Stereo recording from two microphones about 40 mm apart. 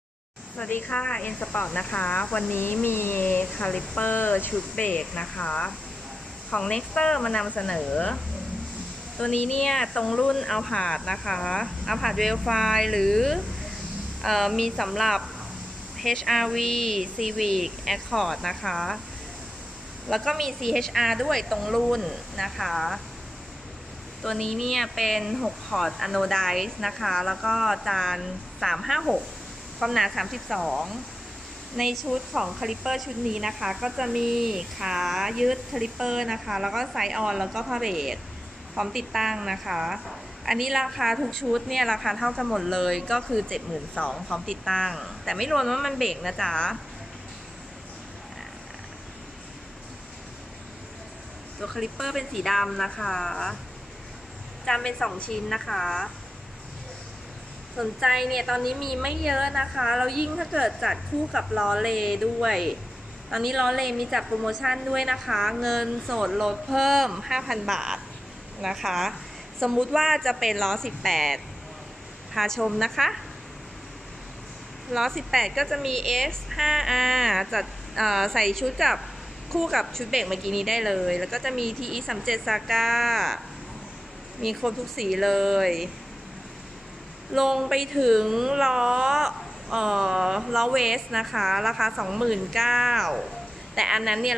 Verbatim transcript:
สวัสดีค่ะเอ็นสปอร์ตนะคะวันนี้มีคาลิปเปอร์ชุดเบรกนะคะของ Nexter มานำเสนอตัวนี้เนี่ยตรงรุ่นอัลพาร์ดนะคะอัลพาร์ดเวลไฟหรือเอ่อมีสำหรับ เอช อาร์ วี Civic Accord นะคะแล้วก็มี ซี เอช อาร์ ด้วยตรงรุ่นนะคะตัวนี้เนี่ยเป็นหกพอร์ต Anodize นะคะแล้วก็จานสามห้าหกความหนาสามสิบสองในชุดของคาลิปเปอร์ชุดนี้นะคะก็จะมีขายึดคาลิปเปอร์นะคะแล้วก็ไซด์ออนแล้วก็ผ้าเบสพร้อมติดตั้งนะคะอันนี้ราคาทุกชุดเนี่ยราคาเท่ากันหมดเลยก็คือ เจ็ดหมื่นสองพัน พร้อมติดตั้งแต่ไม่รวมว่ามันเบรกนะจ๊ะตัวคาลิปเปอร์เป็นสีดำนะคะจานเป็นสองชิ้นนะคะสนใจเนี่ยตอนนี้มีไม่เยอะนะคะแล้วยิ่งถ้าเกิดจัดคู่กับล้อเลด้วยตอนนี้ล้อเลมีจัดโปรโมชั่นด้วยนะคะเงินสดลดเพิ่ม ห้าพัน บาทนะคะสมมุติว่าจะเป็นล้อสิบแปดพาชมนะคะล้อสิบแปดก็จะมี เอส ห้า อาร์ จัดใส่ชุดกับคู่กับชุดเบรกเมื่อกี้นี้ได้เลยแล้วก็จะมี ที อี สามสิบเจ็ด Saga มีครบทุกสีเลยลงไปถึงล้อเอ่อล้อเวสนะคะราคา สองหมื่นเก้าพัน แต่อันนั้นเนี่ย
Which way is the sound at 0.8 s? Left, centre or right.
Left.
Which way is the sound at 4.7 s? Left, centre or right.
Left.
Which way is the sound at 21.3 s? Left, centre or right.
Centre.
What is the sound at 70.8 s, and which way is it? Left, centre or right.
Speech, centre.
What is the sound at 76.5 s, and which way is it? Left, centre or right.
Speech, centre.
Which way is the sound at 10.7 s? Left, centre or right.
Centre.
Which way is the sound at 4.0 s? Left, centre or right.
Left.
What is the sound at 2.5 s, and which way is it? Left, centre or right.
Speech, left.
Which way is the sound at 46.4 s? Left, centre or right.
Centre.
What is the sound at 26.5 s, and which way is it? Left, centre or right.
A woman's voice, centre.